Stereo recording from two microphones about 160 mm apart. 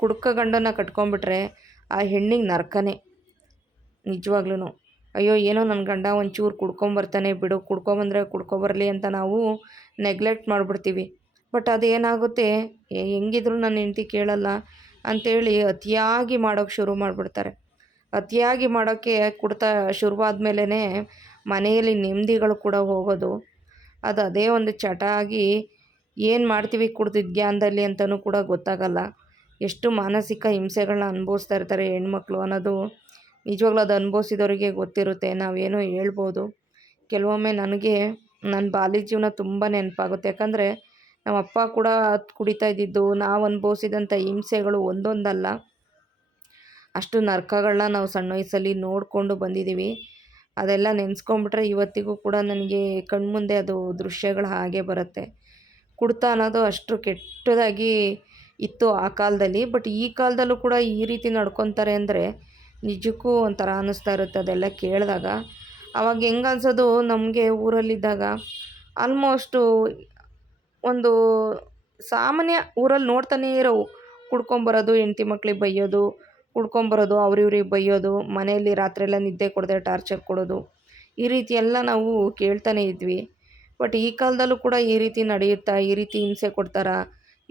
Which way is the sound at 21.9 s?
20° right (ahead or behind).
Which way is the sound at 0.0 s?
20° right (ahead or behind).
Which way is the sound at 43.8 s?
25° right (ahead or behind).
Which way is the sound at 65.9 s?
25° right (ahead or behind).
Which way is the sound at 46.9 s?
20° right (ahead or behind).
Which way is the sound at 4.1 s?
20° right (ahead or behind).